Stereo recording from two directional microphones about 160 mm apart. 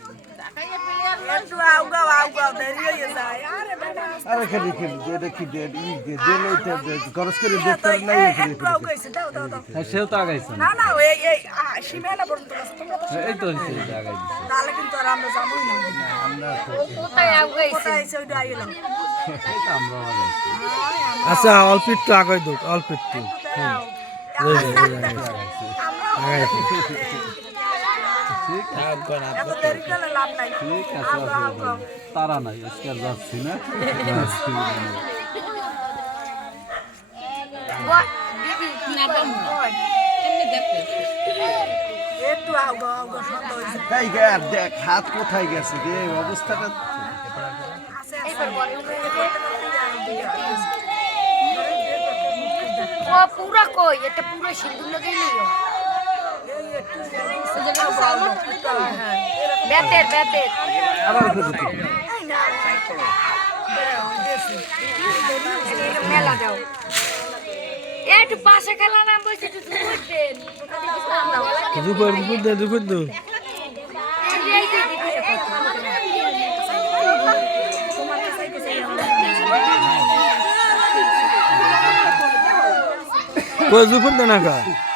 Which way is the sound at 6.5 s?
15° left (ahead or behind).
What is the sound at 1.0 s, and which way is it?
Speech, 20° left (ahead or behind).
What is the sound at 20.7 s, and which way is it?
Speech, 20° left (ahead or behind).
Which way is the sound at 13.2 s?
5° right (ahead or behind).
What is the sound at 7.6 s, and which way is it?
Speech, 20° left (ahead or behind).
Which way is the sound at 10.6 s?
15° left (ahead or behind).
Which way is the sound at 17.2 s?
25° left (ahead or behind).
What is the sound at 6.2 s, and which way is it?
Speech, 25° left (ahead or behind).